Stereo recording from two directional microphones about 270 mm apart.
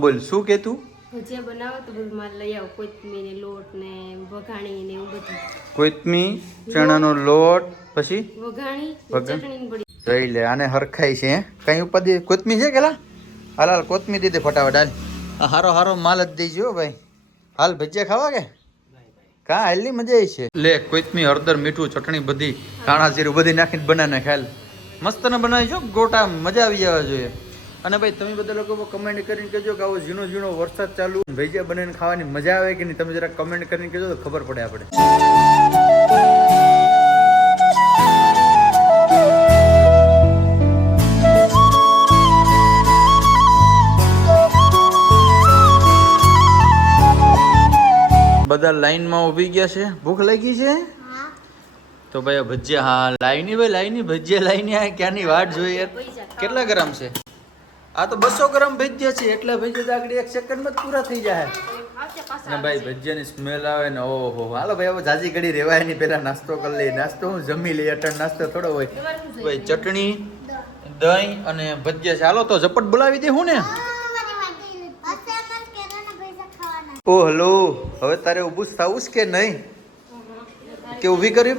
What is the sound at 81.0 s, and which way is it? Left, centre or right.
Speech, centre.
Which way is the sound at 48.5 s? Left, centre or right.
Centre.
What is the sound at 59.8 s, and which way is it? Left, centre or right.
Speech, centre.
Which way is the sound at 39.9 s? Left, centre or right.
Centre.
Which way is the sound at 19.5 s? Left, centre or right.
Centre.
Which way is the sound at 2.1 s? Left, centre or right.
Centre.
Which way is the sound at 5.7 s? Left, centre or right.
Centre.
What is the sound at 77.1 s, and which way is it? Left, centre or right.
Speech, centre.